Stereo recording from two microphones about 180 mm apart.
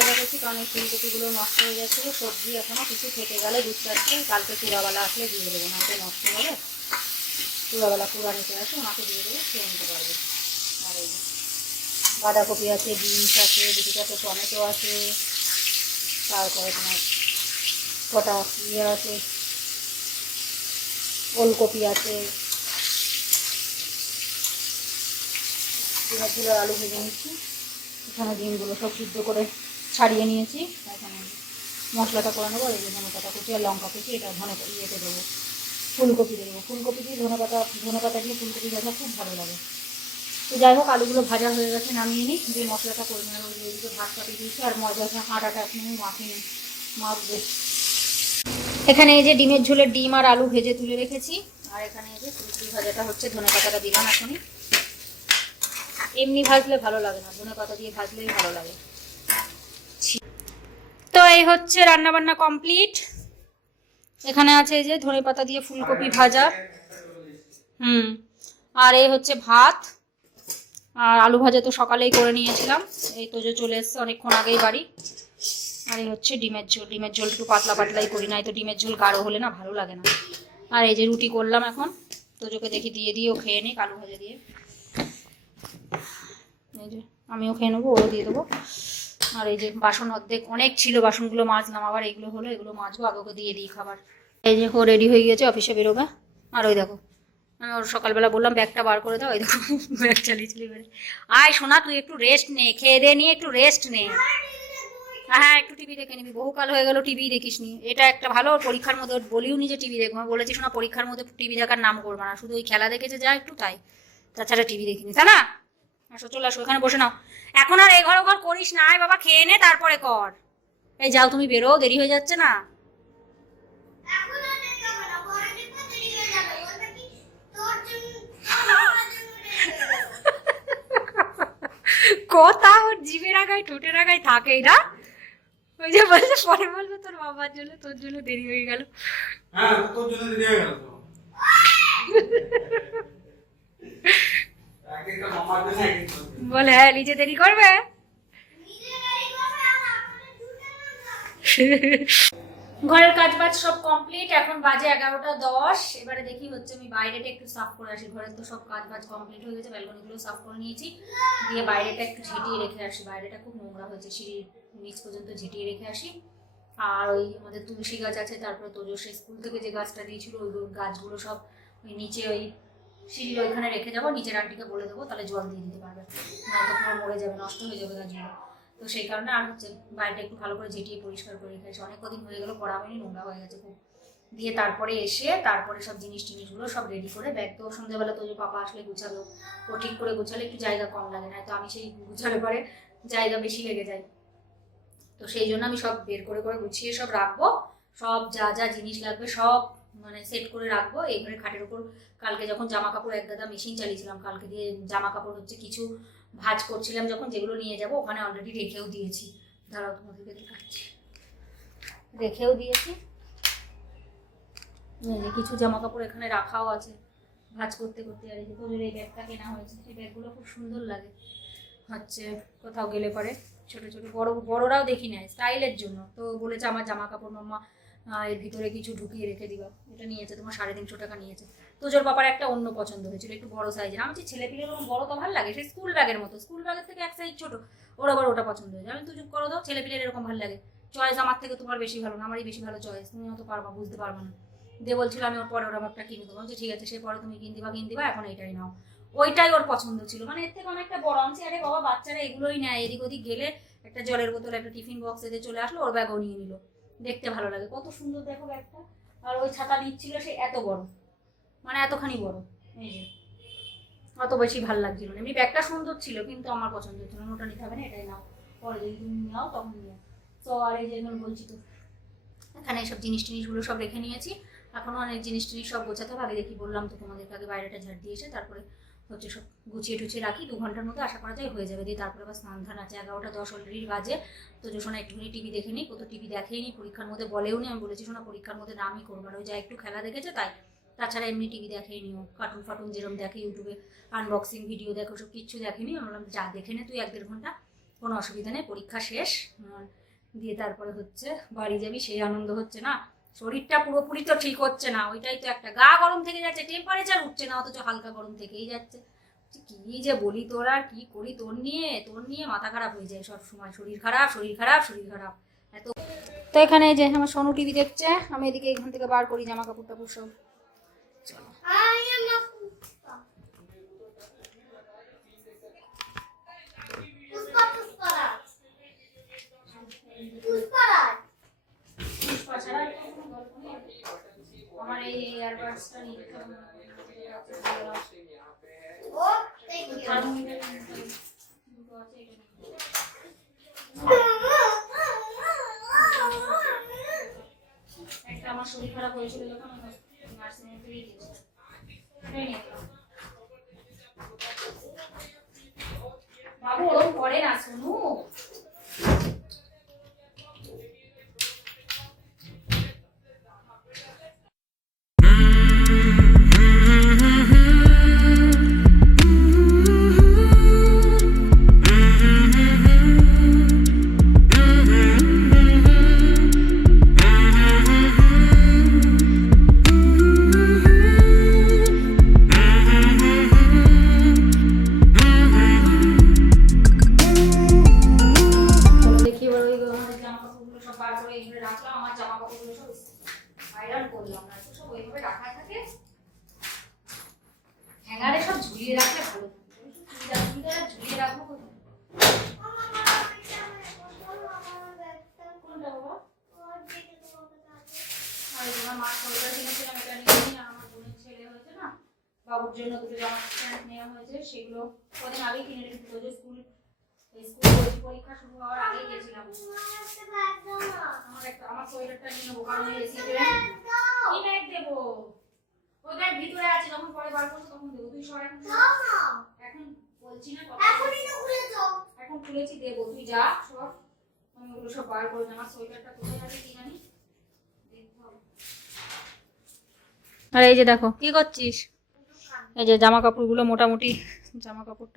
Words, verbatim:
রেখেছি, কারণ এই ফুলকপিগুলো নষ্ট হয়ে যাচ্ছিলো। সবজি এখনও কিছু থেকে গেলে বুঝতে পারছে, কালকে চূড়াবেলা আসলে দিয়ে দেবো, না তো নষ্ট হলে চূড়াবেলা কুড়া নিতে আসে, ওনাকে দিয়ে দেবো, খেয়ে নিতে পারবে। আর এই বাঁধাকপি আছে, বিনস আছে, দুটোটাতে টমেটো আছে, তারপরে তোমার কটা ইয়ে আছে, ওলকপি আছে, ডিমের ঝোলের আলু ভেজে নিচ্ছি। এখানে ডিমগুলো সব সিদ্ধ করে ছাড়িয়ে নিয়েছি, এখানে মশলাটা করে নেবো। এই যে ধনে পাতা কুচি আর লঙ্কা কুচি, এটা ধনে ইয়েতে দেবো, ফুলকপি দেবো। ফুলকপি দিয়ে ধনে পাতা ধনে পাতা দিয়ে ফুলকপি ভাজা খুব ভালো লাগে। তো যাই হোক, আলুগুলো ভাজা হয়ে গেছে, নামিয়ে নিই, যে মশলাটা করে নেবো। ওইদিকে ভাত কাটিয়ে দিয়েছি, আর মজা আছে আটাটা এখন মাখিয়ে মাখবে। এখানে এই যে ডিমের ঝোলের ডিম আর আলু ভেজে তুলে রেখেছি, আর এখানে এই যে ফুলকপি ভাজাটা হচ্ছে, ধনে পাতাটা দিলাম এখনই। এমনি ভাজলে ভালো লাগে না, ধনে পাতা দিয়ে ভাজলেই ভালো লাগে। তো এই হচ্ছে রান্নাবান্না কমপ্লিট। এখানে আছে এই যে ধনে পাতা দিয়ে ফুলকপি ভাজা, হুম আর এই হচ্ছে ভাত, আর আলু ভাজা তো সকালেই করে নিয়েছিলাম। এই তো যে চলে এসছে অনেকক্ষণ আগেই বাড়ি। আর এই হচ্ছে ডিমের ঝোল। ডিমের ঝোল একটু পাতলা পাতলাই করি, নাই তো ডিমের ঝোল গাঢ় হলে না ভালো লাগে না। আর এই যে রুটি করলাম এখন, তোজোকে দেখি দিয়ে দিয়েও খেয়ে নিই আলু ভাজা দিয়ে। এই যে আমিও খেয়ে নেবো, ওরও দিয়ে দেবো। আর এই যে বাসন অর্ধেক অনেক ছিল, বাসনগুলো মাজলাম, আবার এইগুলো হলো, এগুলো মাজবো, আগে ওকে দিয়ে দিই খাবার। এই যে ও রেডি হয়ে গিয়েছে অফিসে বেরোবে। আর ওই দেখো, আমি ওর সকালবেলা বললাম ব্যাগটা বার করে দাও, ওই দেখো ব্যাগ চালিয়ে চালিয়ে বেরো। আয় সোনা, তুই একটু রেস্ট নে, খেয়ে দিয়ে নিয়ে একটু রেস্ট নে। হ্যাঁ একটু টিভি দেখে নিবি, বহুকাল হয়ে গেল টিভি দেখিস নি। এটা একটা ভালো, পরীক্ষার মধ্যে বলিও নি যে টিভি দেখবো। আমি বলেছি শোনা, পরীক্ষার মধ্যে টিভি দেখার নাম করবো না, শুধু ওই খেলা দেখেছে যা একটু, তাই, তাছাড়া টিভি দেখিনি, তাই না? আসো চলে আসো, এখানে বসে নাও। এখন আর এঘর ওঘর করিস না, আয় বাবা খেয়ে নে তারপরে কর। এই যাও তুমি বেরো, দেরি হয়ে যাচ্ছে না? কথা ওর জিভের আগায় ঠোঁটের আগায় থাকেই না, ওই যে বলছে পরে বলবে তোর বাবার জন্য তোর জন্য দেরি হয়ে গেল। হ্যাঁ তোর জন্য দেরি হয়ে গেল তো। বলে হ্যাঁ নিজে দেরি করবে। ঘরের কাজ বাজ সব কমপ্লিট, এখন বাজে এগারোটা দশ। এবারে দেখি হচ্ছে আমি বাইরেটা একটু সাফ করে আসি। ঘরের তো সব কাজ বাজ কমপ্লিট হয়ে গেছে, ব্যালকনিগুলো সাফ করে নিয়েছি, দিয়ে বাইরেটা একটু ঝেঁটিয়ে রেখে আসি। বাইরেটা খুব নোংরা হয়েছে, সিঁড়ির নিচ পর্যন্ত ঝেঁটিয়ে রেখে আসি। আর ওই আমাদের তুলসী গাছ আছে, তারপরে তোজসে স্কুল থেকে যে গাছটা দিয়েছিল ওই গাছগুলো সব ওই নিচে ওই সিঁড়ির ওইখানে রেখে যাবো। নিচের আন্টিকে বলে দেবো, তাহলে জল দিয়ে দিতে পারবে, না তো পুরো মরে যাবে, নষ্ট হয়ে যাবে গাছগুলো। তো সেই কারণে আর হচ্ছে বাইরেটা একটু ভালো করে ঝেঁটিয়ে পরিষ্কার করে রেখে আসি। অনেক কদিন হয়ে গেলো পড়া হয়নি, নোংরা হয়ে গেছে খুব। দিয়ে তারপরে এসে তারপরে সব জিনিস টিনিসগুলো সব রেডি করে, ব্যাগ তো সন্ধ্যাবেলা তো যে পাপা আসলে গুছালো, ও ঠিক করে গুছালে একটু জায়গা কম লাগে, না তো আমি সেই গুছালে পরে জায়গা বেশি লেগে যায়। তো সেই জন্য আমি সব বের করে করে গুছিয়ে সব রাখবো, সব যা যা জিনিস লাগবে সব মানে সেট করে রাখবো। এই ঘরে খাটের উপর কালকে যখন জামা কাপড় এক গাদা মেশিন চালিয়েছিলাম, কালকে দিয়ে জামা কাপড় হচ্ছে কিছু ভাঁজ করছিলাম যখন, যেগুলো নিয়ে যাব ওখানে অলরেডি রেখেও দিয়েছি। দাঁড়াও তোমাদেরকে দেখাচ্ছি, রেখেও দিয়েছি। কিছু জামা কাপড় এখানে রাখাও আছে ভাঁজ করতে করতে। আর এই যে তোদের এই ব্যাগটা কেনা হয়েছে, এই ব্যাগগুলো খুব সুন্দর লাগে হচ্ছে কোথাও গেলে পরে। ছোটো ছোটো বড় বড়রাও দেখি নেয় স্টাইলের জন্য। তো বলেছে আমার জামা কাপড় মাম্মা এর ভিতরে কিছু ঢুকিয়ে রেখে দিবা। এটা নিয়েছে তোমার সাড়ে তিনশো টাকা নিয়েছে। তোজোর বাবার একটা অন্য পছন্দ হয়েছিল, একটু বড় সাইজের। আমার যে ছেলে পিলের বড় তো ভালো লাগে, সেই স্কুল ব্যাগের মতো, স্কুল ব্যাগের থেকে এক সাইজ ছোট, ওর আবার ওটা পছন্দ হয়েছে। আমি তুই চুপ করো দাও, ছেলে পিলের এরকম ভালো লাগে। চয়েস আমার থেকে তোমার বেশি ভালো না, আমারই বেশি ভালো চয়েস, তুমি অত পারবা বুঝতে পারবো না। দিয়ে বলছিল আমি ওর পরে ওর একটা কিনে দেবো, ঠিক আছে সে পরে তুমি কিন দিবা কিন দিবা এখন এইটাই নাও। ওইটাই ওর পছন্দ ছিল, মানে এর থেকে অনেকটা বড়। আমি আরে বাবা বাচ্চারা এগুলোই নেয়, এদিক ওদিক গেলে একটা জলের বোতল একটা টিফিন বক্স এতে চলে আসলো, ওর ব্যাগও নিয়ে নিল, দেখতে ভালো লাগে, কত সুন্দর দেখো ব্যাগটা। আর ওই ছাতা নিচ্ছিল সে এত বড়, মানে এতখানি বড়, এই যে অত বেশি ভালো লাগছিল না। এমনি ব্যাগটা সুন্দর ছিল কিন্তু আমার পছন্দ হচ্ছিল না, ওটা নিতে হবে না, এটাই নাও, পরে যদি তুমি নাও তখন নিও। তো আর এই যে বলছি তো এখানে এইসব জিনিস টিনিসগুলো সব রেখে নিয়েছি, এখনও অনেক জিনিস টিনিস সব গোছাতে হবে। আগে দেখি বললাম তো তোমাদেরকে, আগে বাইরেটা ঝাড় দিয়ে এসে তারপরে হচ্ছে সব গুছিয়ে টুছিয়ে রাখি, দু ঘন্টার মধ্যে আশা করা যায় হয়ে যাবে। দিয়ে তারপরে আবার স্নান ধান আছে, এগারোটা দশ অলরেডি বাজে। তো যে শোনা একটুখানি টিভি দেখে নিই, কত টিভি দেখেইনি, পরীক্ষার মধ্যে বলেও নি। আমি বলেছি শোনা পরীক্ষার মধ্যে নামই করবো না, ওই যা একটু খেলা দেখেছে তাই, তাছাড়া এমনি টিভি দেখেইনি। ও কার্টুন ফার্টুন যেরকম দেখে ইউটিউবে আনবক্সিং ভিডিও দেখো, সব কিচ্ছু দেখেনি। আমি বললাম যা দেখে নে তুই এক দেড় ঘন্টা, কোনো অসুবিধা নেই, পরীক্ষা শেষ। দিয়ে তারপরে হচ্ছে বাড়ি যাবি, সেই আনন্দ হচ্ছে না, শরীরটা পুরোপুরি তো ঠিক হচ্ছে না, ওইটাই তো একটা, গা গরম থেকে যাচ্ছে, টেম্পারেচার উঠছে না অথচ হালকা গরম থেকেই যাচ্ছে। কি যে বলি তোর আর কি করি, তোর নিয়ে তোর নিয়ে মাথা খারাপ হয়ে যায় সব সময়, শরীর খারাপ শরীর খারাপ শরীর খারাপ এত। তো এখানে যে আমার সোনু টিভি দেখছে, আমি এদিকে এখান থেকে বার করি জামা কাপড় টাপড় সব। চলো আমার এই এয়ারবাডসটা নিয়ে একটা আমার শরীর খারাপ হয়েছিল যখন নার্সিং হোমে বাবু ওরকম করে না শোনো। বাবুর জন্য দুটো জামা প্যান্ট নেওয়া হয়েছে, সেগুলো কদিন আগেই কিনে রেখেছি, ওই যে স্কুল স্কুল পরীক্ষা শুরু হওয়ার আগেই গেছিলাম। আমার একটা আমার সোয়েটারটা নিয়ে নেবো, কারণ এসি কি ব্যাগ দেবো, ওই ব্যাগ ভিতরে আছে, যখন পরে বার করবো তখন দেবো। তুই সর এখন, এখন বলছি না এখন খুলেছি দেবো, তুই যা সব, আমি ওগুলো সব বার করে। আমার সোয়েটারটা কোথায় আছে কি জানি, দেখতে হবে। আর এই যে দেখো কি করছিস, এই যে জামা কাপড়গুলো মোটামুটি জামা কাপড়টা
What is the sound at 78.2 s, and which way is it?
Speech, 15° left (ahead or behind).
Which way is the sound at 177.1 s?
Centre (ahead or behind).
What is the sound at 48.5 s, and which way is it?
Sizzle, centre (ahead or behind).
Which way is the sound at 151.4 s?
5° left (ahead or behind).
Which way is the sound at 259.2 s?
10° left (ahead or behind).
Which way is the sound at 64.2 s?
Centre (ahead or behind).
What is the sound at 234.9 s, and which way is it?
A woman's voice, centre (ahead or behind).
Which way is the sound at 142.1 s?
5° left (ahead or behind).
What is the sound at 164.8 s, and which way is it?
A woman's voice, centre (ahead or behind).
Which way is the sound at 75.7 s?
Centre (ahead or behind).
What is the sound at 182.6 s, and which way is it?
A woman's voice, centre (ahead or behind).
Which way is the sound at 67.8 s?
20° left (ahead or behind).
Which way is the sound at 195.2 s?
Centre (ahead or behind).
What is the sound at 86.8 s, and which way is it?
A woman's voice, 5° left (ahead or behind).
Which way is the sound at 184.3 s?
Centre (ahead or behind).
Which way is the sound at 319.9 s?
20° right (ahead or behind).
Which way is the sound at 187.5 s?
5° left (ahead or behind).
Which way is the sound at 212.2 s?
Centre (ahead or behind).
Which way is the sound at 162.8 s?
5° left (ahead or behind).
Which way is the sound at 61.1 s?
Centre (ahead or behind).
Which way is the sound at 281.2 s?
10° left (ahead or behind).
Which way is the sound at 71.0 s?
10° left (ahead or behind).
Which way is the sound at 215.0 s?
10° left (ahead or behind).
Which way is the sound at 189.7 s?
5° left (ahead or behind).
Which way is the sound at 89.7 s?
10° left (ahead or behind).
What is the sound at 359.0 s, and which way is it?
Music, centre (ahead or behind).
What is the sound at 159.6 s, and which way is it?
A woman's voice, centre (ahead or behind).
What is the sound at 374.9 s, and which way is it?
Music, centre (ahead or behind).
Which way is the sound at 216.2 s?
Centre (ahead or behind).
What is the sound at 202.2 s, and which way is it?
Speech, centre (ahead or behind).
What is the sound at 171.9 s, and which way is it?
A woman's voice, centre (ahead or behind).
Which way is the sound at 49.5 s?
10° left (ahead or behind).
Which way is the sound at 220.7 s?
Centre (ahead or behind).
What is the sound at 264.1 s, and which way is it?
A woman's voice, 5° left (ahead or behind).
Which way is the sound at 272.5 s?
Centre (ahead or behind).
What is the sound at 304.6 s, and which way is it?
A woman's voice, centre (ahead or behind).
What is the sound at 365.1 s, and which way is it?
Music, centre (ahead or behind).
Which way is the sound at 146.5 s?
10° left (ahead or behind).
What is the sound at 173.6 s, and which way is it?
A woman's voice, centre (ahead or behind).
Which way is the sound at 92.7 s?
25° left (ahead or behind).